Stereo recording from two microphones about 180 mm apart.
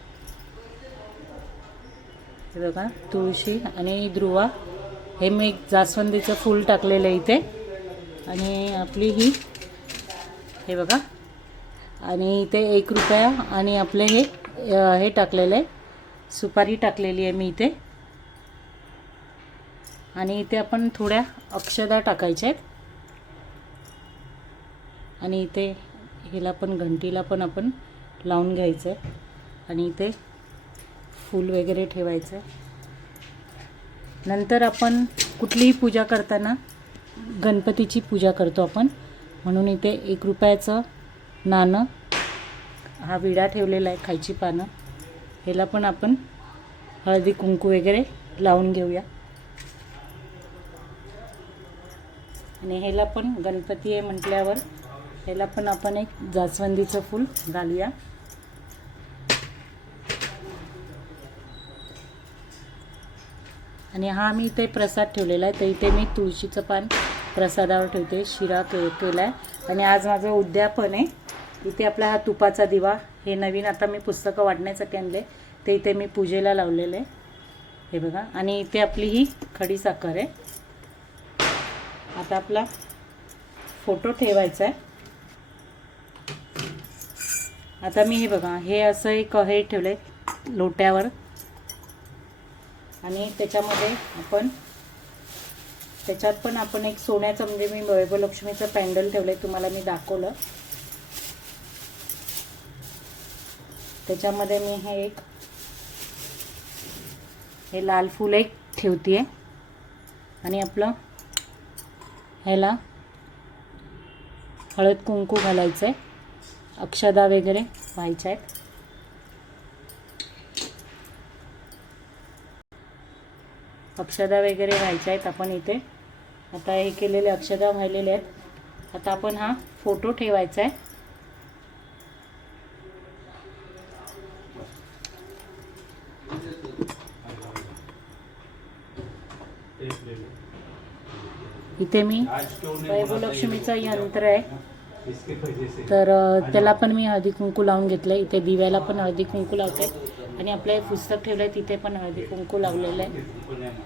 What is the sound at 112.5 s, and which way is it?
Speech, 25° right (ahead or behind).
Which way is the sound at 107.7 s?
15° right (ahead or behind).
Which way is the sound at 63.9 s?
5° right (ahead or behind).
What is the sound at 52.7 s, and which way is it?
A woman's voice, 35° right (ahead or behind).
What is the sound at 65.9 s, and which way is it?
A woman's voice, 25° right (ahead or behind).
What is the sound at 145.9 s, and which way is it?
Speech, 25° right (ahead or behind).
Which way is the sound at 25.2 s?
30° right (ahead or behind).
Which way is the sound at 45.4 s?
35° right (ahead or behind).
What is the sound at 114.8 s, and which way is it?
Speech, 30° right (ahead or behind).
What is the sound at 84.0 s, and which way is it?
Speech, 20° right (ahead or behind).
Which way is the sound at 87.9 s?
10° right (ahead or behind).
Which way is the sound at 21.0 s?
10° right (ahead or behind).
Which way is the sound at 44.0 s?
Centre (ahead or behind).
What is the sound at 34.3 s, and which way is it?
Speech, 10° left (ahead or behind).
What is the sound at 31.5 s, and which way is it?
Speech, 30° right (ahead or behind).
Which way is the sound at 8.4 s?
30° left (ahead or behind).